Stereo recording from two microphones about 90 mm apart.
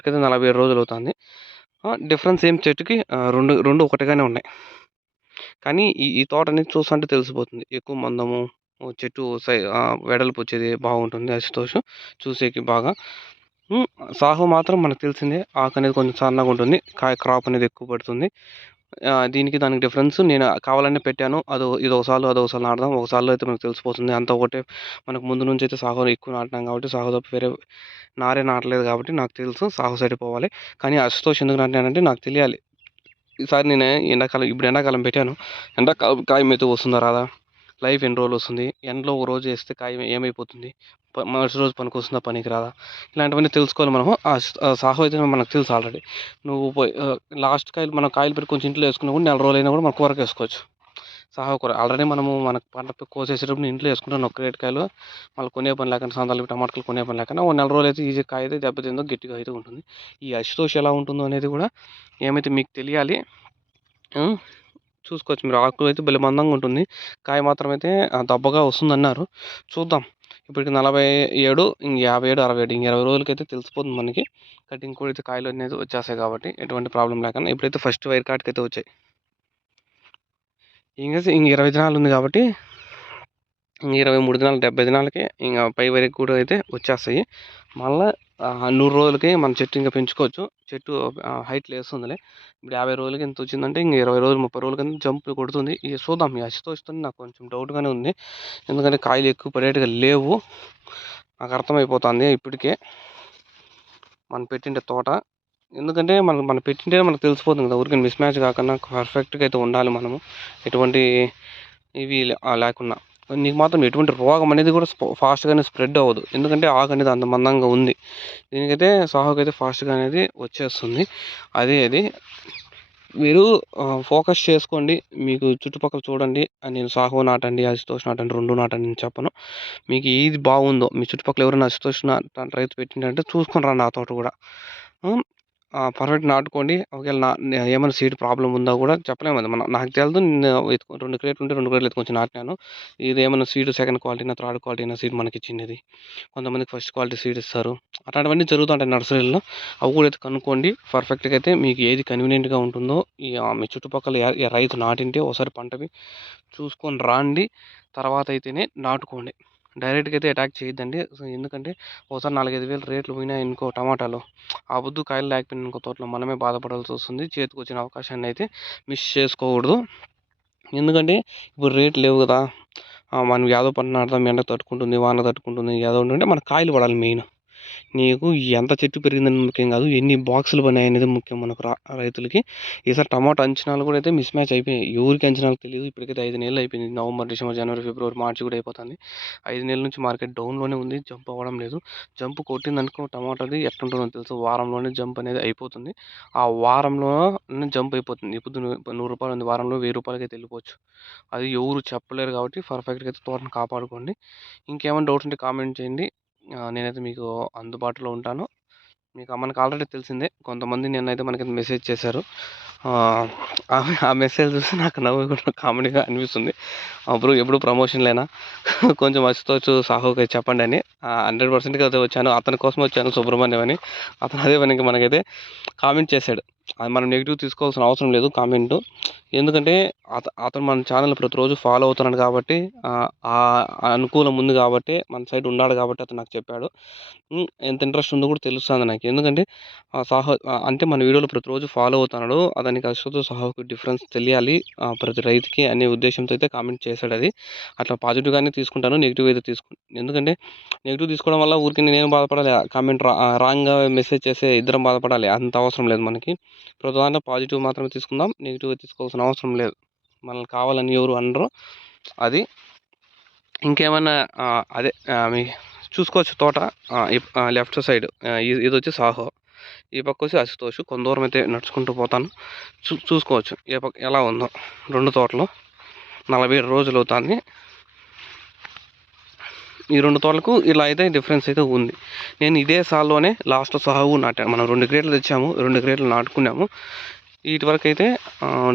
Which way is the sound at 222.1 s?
60° left (ahead or behind).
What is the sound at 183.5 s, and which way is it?
Speech, 55° left (ahead or behind).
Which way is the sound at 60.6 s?
90° left.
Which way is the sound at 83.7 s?
50° left (ahead or behind).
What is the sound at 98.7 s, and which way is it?
Speech, 45° left (ahead or behind).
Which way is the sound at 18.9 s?
50° left (ahead or behind).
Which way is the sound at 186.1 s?
90° left.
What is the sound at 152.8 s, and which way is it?
Speech, 75° left (ahead or behind).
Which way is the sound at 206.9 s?
40° left (ahead or behind).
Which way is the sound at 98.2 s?
90° left.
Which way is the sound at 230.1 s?
50° left (ahead or behind).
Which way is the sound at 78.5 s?
40° left (ahead or behind).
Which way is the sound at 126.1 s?
90° left.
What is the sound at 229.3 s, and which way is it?
Speech, 80° left.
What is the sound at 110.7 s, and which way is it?
Speech, 20° left (ahead or behind).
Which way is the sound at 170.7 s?
80° left.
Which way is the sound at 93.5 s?
30° left (ahead or behind).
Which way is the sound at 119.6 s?
30° left (ahead or behind).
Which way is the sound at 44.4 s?
50° left (ahead or behind).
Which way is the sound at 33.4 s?
70° left (ahead or behind).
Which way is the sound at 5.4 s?
30° left (ahead or behind).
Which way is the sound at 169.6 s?
45° left (ahead or behind).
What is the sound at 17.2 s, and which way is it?
Speech, 50° left (ahead or behind).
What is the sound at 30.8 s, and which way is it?
Speech, 55° left (ahead or behind).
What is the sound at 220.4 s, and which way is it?
Speech, 40° left (ahead or behind).